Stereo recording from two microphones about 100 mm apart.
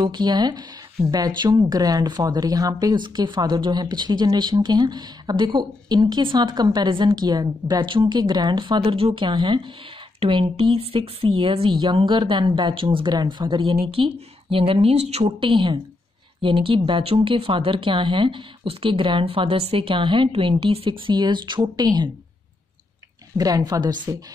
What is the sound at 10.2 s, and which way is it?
Speech, 70° right (ahead or behind).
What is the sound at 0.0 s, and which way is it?
Speech, 45° right (ahead or behind).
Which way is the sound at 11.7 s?
50° right (ahead or behind).